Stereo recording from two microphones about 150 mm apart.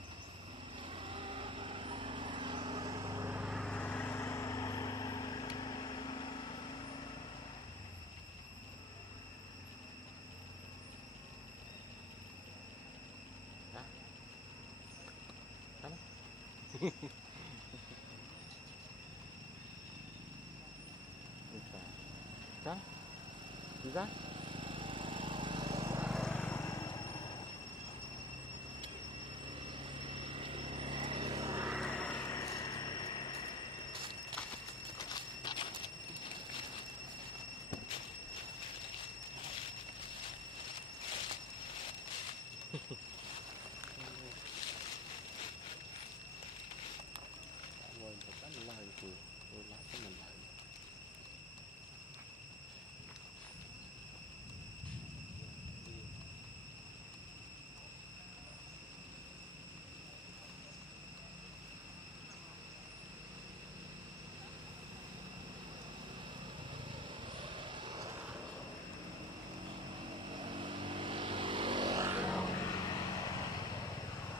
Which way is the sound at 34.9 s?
25° left (ahead or behind).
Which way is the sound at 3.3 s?
10° right (ahead or behind).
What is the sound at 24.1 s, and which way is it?
Vehicle, 35° right (ahead or behind).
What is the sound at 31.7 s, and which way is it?
Vehicle, 5° left (ahead or behind).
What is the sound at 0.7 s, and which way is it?
Vehicle, 35° right (ahead or behind).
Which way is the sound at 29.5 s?
35° right (ahead or behind).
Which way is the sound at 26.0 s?
Centre (ahead or behind).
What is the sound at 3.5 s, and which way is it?
Vehicle, 5° left (ahead or behind).